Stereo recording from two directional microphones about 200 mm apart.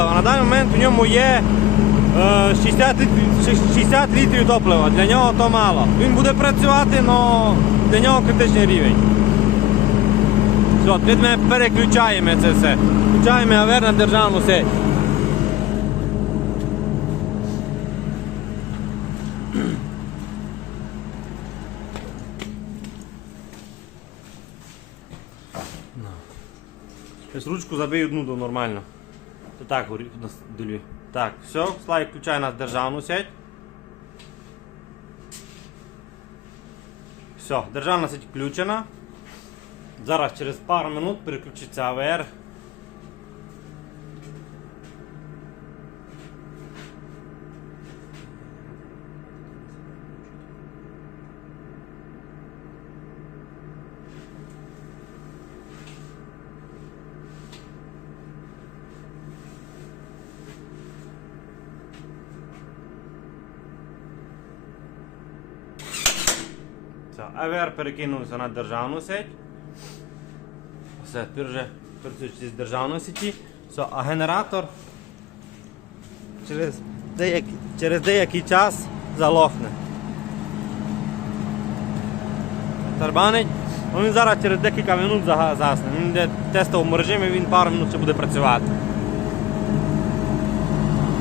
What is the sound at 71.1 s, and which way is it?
Speech, centre (ahead or behind).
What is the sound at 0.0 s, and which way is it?
Speech, 5° left (ahead or behind).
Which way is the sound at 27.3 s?
20° left (ahead or behind).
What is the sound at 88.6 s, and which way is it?
Vehicle, 10° right (ahead or behind).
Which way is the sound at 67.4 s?
5° right (ahead or behind).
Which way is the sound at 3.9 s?
10° left (ahead or behind).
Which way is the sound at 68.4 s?
5° right (ahead or behind).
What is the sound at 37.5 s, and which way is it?
Speech, 5° left (ahead or behind).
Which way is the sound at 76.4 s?
Centre (ahead or behind).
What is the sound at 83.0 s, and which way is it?
Speech, 10° left (ahead or behind).